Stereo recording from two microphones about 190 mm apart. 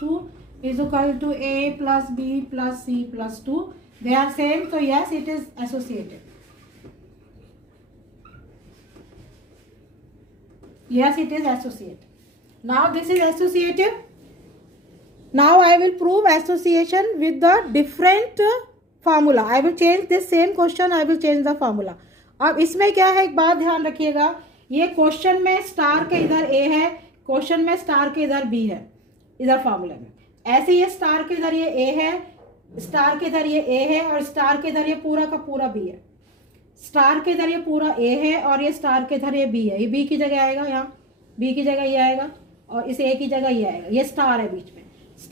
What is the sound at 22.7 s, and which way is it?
A woman's voice, 15° right (ahead or behind).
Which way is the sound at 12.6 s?
35° right (ahead or behind).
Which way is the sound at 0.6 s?
40° right (ahead or behind).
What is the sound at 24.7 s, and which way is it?
A woman's voice, 45° right (ahead or behind).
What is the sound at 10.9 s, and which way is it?
A woman's voice, 35° right (ahead or behind).